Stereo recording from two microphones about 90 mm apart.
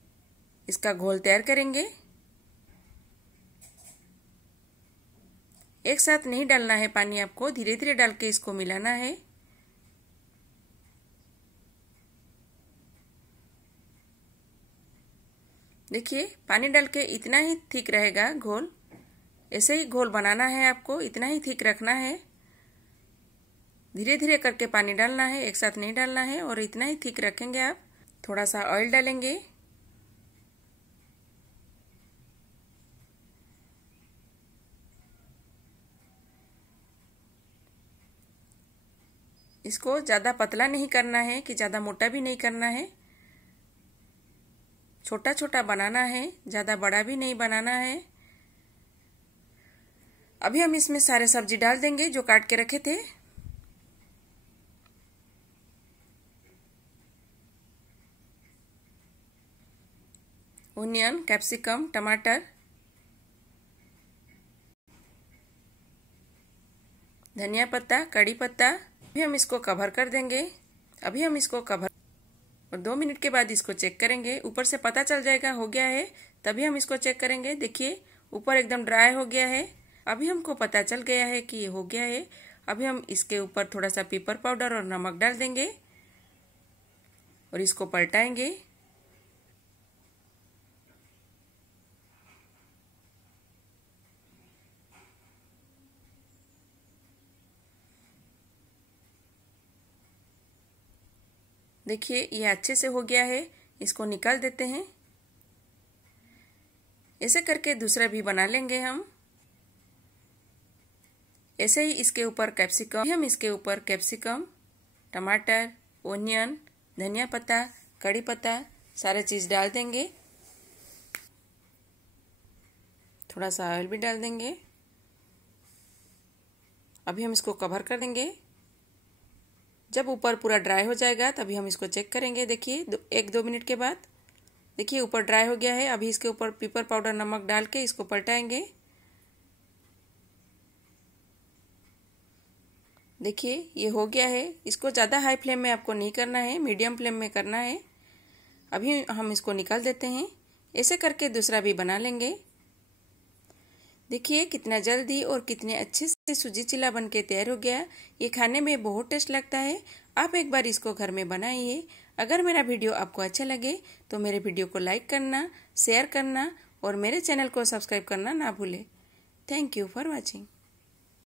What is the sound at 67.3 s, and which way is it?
Speech, 30° left (ahead or behind).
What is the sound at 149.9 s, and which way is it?
Speech, 35° left (ahead or behind).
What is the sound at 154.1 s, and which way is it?
Speech, 35° left (ahead or behind).